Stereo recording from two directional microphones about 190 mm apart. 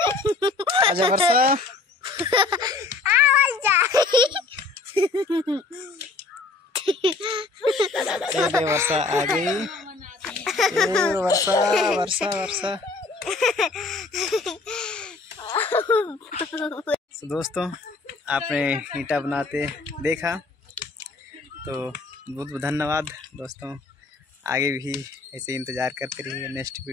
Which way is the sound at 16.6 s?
5° left (ahead or behind).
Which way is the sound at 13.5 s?
Centre (ahead or behind).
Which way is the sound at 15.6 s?
10° left (ahead or behind).